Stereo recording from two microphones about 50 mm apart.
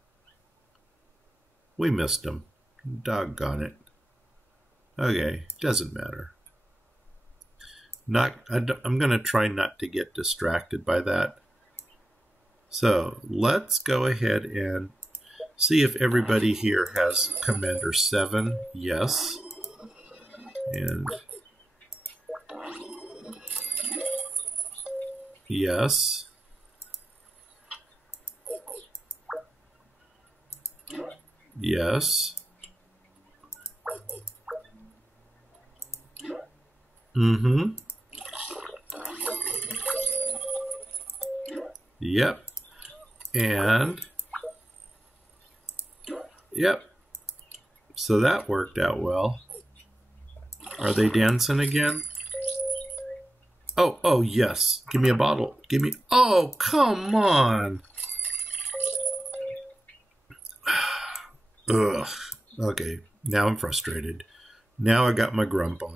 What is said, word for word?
We missed him. Doggone it. Okay, doesn't matter. Not, I'm going to try not to get distracted by that. So let's go ahead and see if everybody here has Commander seven. Yes. And yes. Yes. Mm-hmm. Yep. And yep. So that worked out well. Are they dancing again? Oh, oh yes. Give me a bottle. Give me. Oh, come on. Ugh. Okay. Now I'm frustrated. Now I got my grump on.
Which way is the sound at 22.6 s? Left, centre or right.
Right.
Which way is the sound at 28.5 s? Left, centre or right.
Right.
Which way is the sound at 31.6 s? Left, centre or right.
Centre.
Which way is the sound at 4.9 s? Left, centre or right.
Centre.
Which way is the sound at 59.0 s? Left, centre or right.
Right.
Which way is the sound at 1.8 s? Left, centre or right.
Centre.